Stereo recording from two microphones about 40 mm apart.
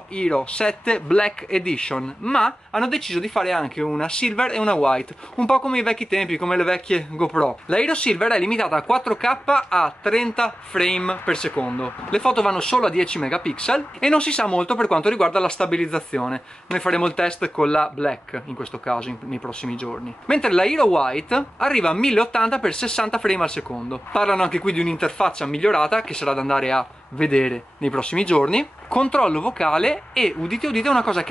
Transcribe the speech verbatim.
Hero sette Black Edition, ma hanno deciso di fare anche una Silver e una White, un po' come i vecchi tempi, come le vecchie GoPro. La Hero Silver è limitata a quattro K a trenta frame per secondo. Le foto vanno solo a dieci megapixel e non si sa molto per quanto riguarda la stabilizzazione. Noi faremo il test con la Black in questo caso in, nei prossimi giorni. Mentre la Hero White arriva a mille ottanta per sessanta frame al secondo. Parlano anche qui di un'interfaccia migliorata che sarà da andare a vedere nei prossimi giorni, controllo vocale e, udite udite, una cosa che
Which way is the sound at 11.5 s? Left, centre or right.
Left.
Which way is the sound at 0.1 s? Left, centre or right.
Left.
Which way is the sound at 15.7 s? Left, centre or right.
Centre.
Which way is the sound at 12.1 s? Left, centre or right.
Centre.